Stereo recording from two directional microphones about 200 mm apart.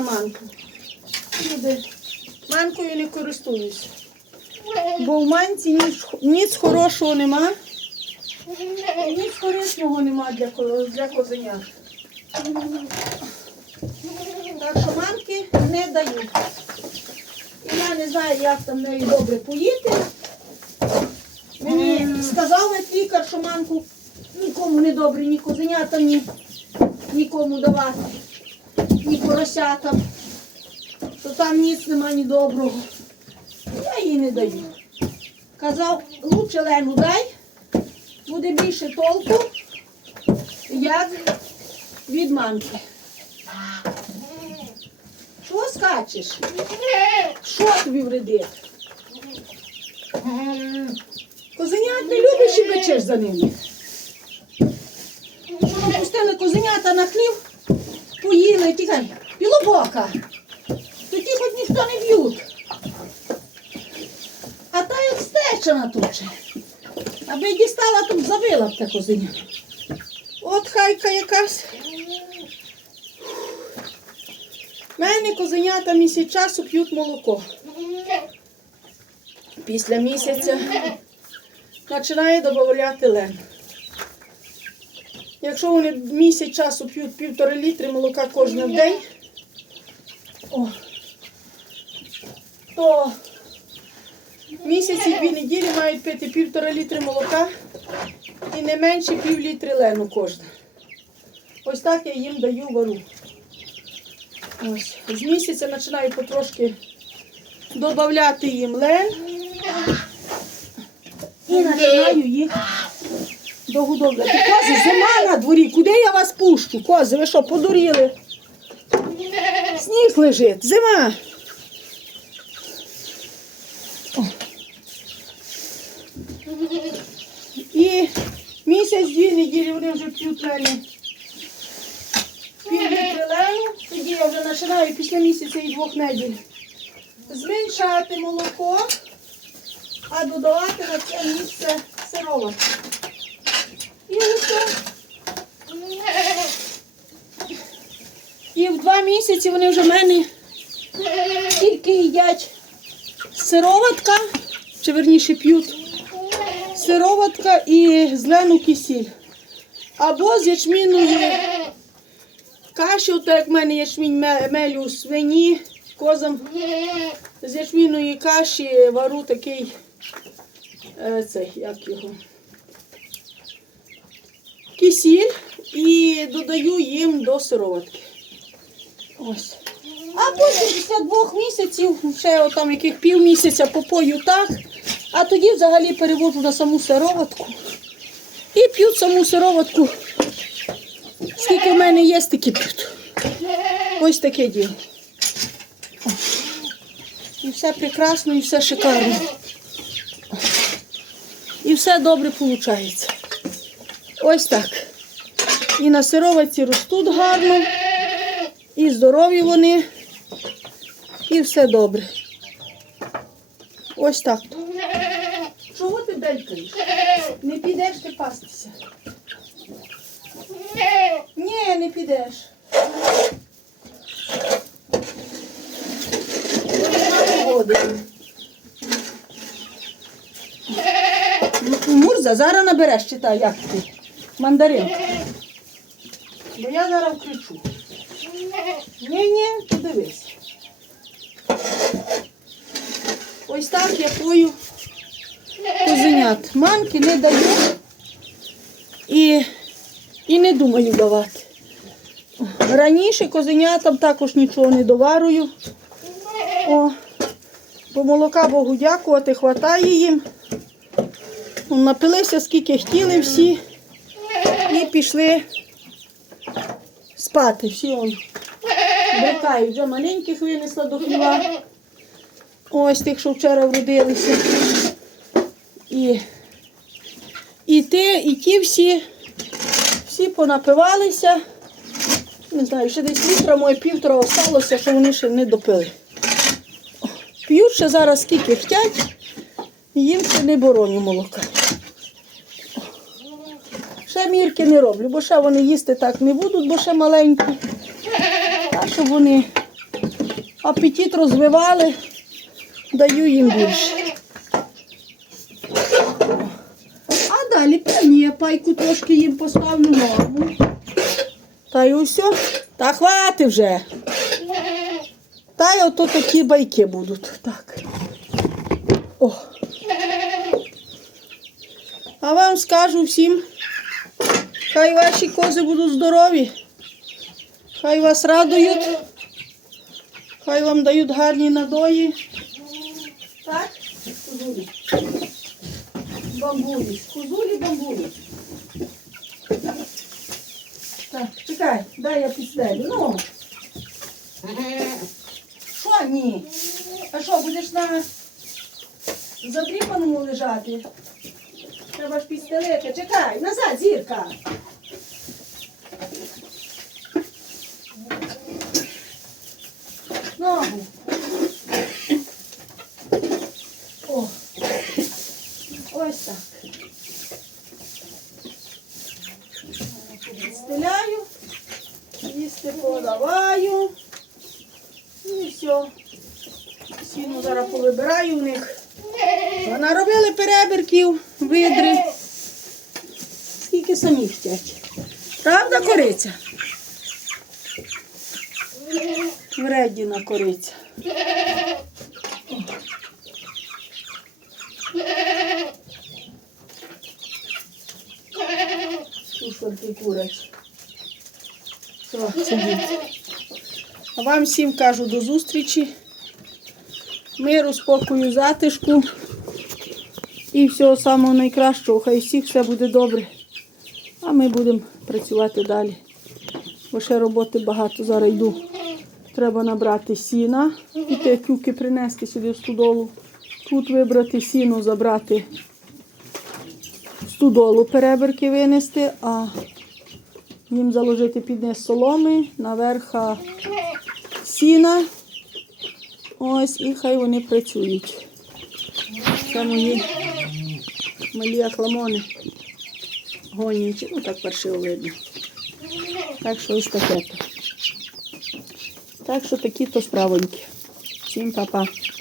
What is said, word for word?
Манку. Манкою не користуюся. Бо в манці ніц, ніц хорошого нема. Ніц корисного нема для, для козенят. Так що манки не даю. І я не знаю, як там нею добре поїти. Мені сказав лікар, що манку нікому не добре, ні козенятам, ні нікому давати, ні поросятам. Що там ніц нема, ні доброго. Я їй не даю. Казав, лучше лену дай, буде більше толку, як від манки. Чого скачеш? Що тобі вредить? Козенят не любиш і печеш за ними. Що напустили козенята на хлів, поїли, тікай, білобока. Тоді хоч ніхто не б'ють. А та як стечена точе. Аби дістала, тут завила б та козеня. От хайка якась. У мене козенята місяць часу п'ють молоко. Після місяця починає додавати лен. Якщо вони місяць часу п'ють півтори літри молока кожен день, о, то місяць і дві неділі мають пити півтора літри молока і не менше пів літри лену кожна. Ось так я їм даю вару. Ось. З місяця починаю потрошки додавати їм лен і починаю їх догодовляти. Кози, зима на дворі, куди я вас пущу? Кози, ви що, подуріли? Сніг лежить, зима. О. І місяць-дві неділі вони вже п'ють мене пів літри лену. Тоді я вже починаю після місяця і двох неділь зменшати молоко, а додавати на це місце сироватку. І все. І в два місяці вони вже в мене тільки їдять сироватка, чи верніше п'ють сироватка і зелену кисіль. Або з ячмінної каші, так як в мене ячмінь мелю свині, козам, з ячмінної каші вару такий, цей, як його, кисіль і додаю їм до сироватки. Ось. А потім після двох місяців, ще там яких пів місяця попою так, а тоді взагалі переводжу на саму сироватку. І п'ють саму сироватку. Скільки в мене є, стільки п'ють. Ось таке діло. І все прекрасно, і все шикарно. І все добре виходить. Ось так. І на сироватці ростуть гарно, і здорові вони, і все добре. Ось так. Чого ти белькаєш? Не підеш ти пастися? Ні, не підеш. Мурза, зараз набереш, читай, як ти. Мандаринка. Бо я зараз кричу. Ні-ні, подивись. Ось так я пою козенят. Манки не даю і, і не думаю давати. Раніше козенятам також нічого не доварую. О, бо молока Богу дякувати, хватає їм. Напилися скільки хотіли всі і пішли спати. Всі он брикають, вже маленьких винесла до хліва. Ось тих, що вчора вродилися. І, і, те, і ті всі, всі понапивалися. Не знаю, ще десь літра моє півтора осталося, що вони ще не допили. П'ють ще зараз скільки хотять, їм ще не бороню молока. Ще мірки не роблю, бо ще вони їсти так не будуть, бо ще маленькі. А щоб вони апетит розвивали, даю їм більше. А далі певні, я пайку трошки їм поставлю норму. Та й усе. Та хвати вже. Та й ото такі байки будуть. Так. О. А вам скажу всім, хай ваші кози будуть здорові, хай вас радують, хай вам дають гарні надої. Так? Кузулі. Бамбулі. Кузулі, бамбулі. Так, чекай, дай я підстелю. Ну. Що ні? А що, будеш на задріпаному лежати? Треба ж підстелити. Чекай, назад, Зірка. Ногу. О. Ось так. Підстеляю, їсти подаваю. І все. Сіну зараз повибираю в них. Наробили перебірків, видри. Скільки самі хотять. Правда, кориця? Вредна кориця. Слушайте, курочки. Все, сидіть. А вам всім кажу до зустрічі. Миру, спокою, затишку. І всього самого найкращого. Хай всіх все буде добре. А ми будемо працювати далі. Бо ще роботи багато. Зараз йду. Треба набрати сіна. Піти тюки принести сюди в стодолу. Тут вибрати сіно, забрати в стодолу, перебірки винести. А їм заложити під низ соломи, наверха сіна. Ось, і хай вони працюють. Це мої малі ахламони гонять. Ну, так паршиво видно. Так що ось таке. Так що такі-то справоньки. Всім па-па.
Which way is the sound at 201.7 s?
Centre (ahead or behind).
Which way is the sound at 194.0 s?
Centre (ahead or behind).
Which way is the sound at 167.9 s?
5° right (ahead or behind).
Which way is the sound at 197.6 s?
15° right (ahead or behind).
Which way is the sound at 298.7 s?
20° left (ahead or behind).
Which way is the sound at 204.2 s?
5° left (ahead or behind).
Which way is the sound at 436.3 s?
15° left (ahead or behind).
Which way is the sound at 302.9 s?
10° left (ahead or behind).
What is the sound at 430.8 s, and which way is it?
Speech, 10° left (ahead or behind).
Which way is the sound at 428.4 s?
5° left (ahead or behind).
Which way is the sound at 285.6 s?
5° left (ahead or behind).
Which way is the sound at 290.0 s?
15° left (ahead or behind).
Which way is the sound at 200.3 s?
15° right (ahead or behind).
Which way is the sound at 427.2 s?
10° left (ahead or behind).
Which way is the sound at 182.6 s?
5° right (ahead or behind).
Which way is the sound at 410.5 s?
5° left (ahead or behind).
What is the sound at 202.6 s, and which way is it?
Speech, 10° left (ahead or behind).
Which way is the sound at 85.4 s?
10° right (ahead or behind).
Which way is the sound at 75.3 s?
10° right (ahead or behind).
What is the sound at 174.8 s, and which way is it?
Speech, 5° right (ahead or behind).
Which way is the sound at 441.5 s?
10° left (ahead or behind).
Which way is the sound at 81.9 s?
10° right (ahead or behind).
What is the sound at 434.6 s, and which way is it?
Speech, 10° left (ahead or behind).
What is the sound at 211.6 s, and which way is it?
Speech, centre (ahead or behind).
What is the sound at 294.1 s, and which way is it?
Speech, 15° left (ahead or behind).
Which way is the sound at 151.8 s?
20° right (ahead or behind).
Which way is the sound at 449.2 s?
5° left (ahead or behind).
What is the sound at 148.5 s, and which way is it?
A woman's voice, 10° right (ahead or behind).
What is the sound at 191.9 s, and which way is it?
Speech, centre (ahead or behind).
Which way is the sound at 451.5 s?
10° left (ahead or behind).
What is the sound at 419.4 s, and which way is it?
Speech, 15° left (ahead or behind).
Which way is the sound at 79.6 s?
10° right (ahead or behind).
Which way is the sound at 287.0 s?
15° left (ahead or behind).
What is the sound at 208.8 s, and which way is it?
Speech, 5° left (ahead or behind).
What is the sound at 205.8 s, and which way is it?
Speech, 5° left (ahead or behind).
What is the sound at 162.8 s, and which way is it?
Speech, 5° right (ahead or behind).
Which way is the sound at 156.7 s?
5° right (ahead or behind).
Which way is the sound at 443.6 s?
Centre (ahead or behind).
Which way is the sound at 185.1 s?
25° right (ahead or behind).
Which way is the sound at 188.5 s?
Centre (ahead or behind).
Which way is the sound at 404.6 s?
Centre (ahead or behind).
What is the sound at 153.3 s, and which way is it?
Speech, 5° right (ahead or behind).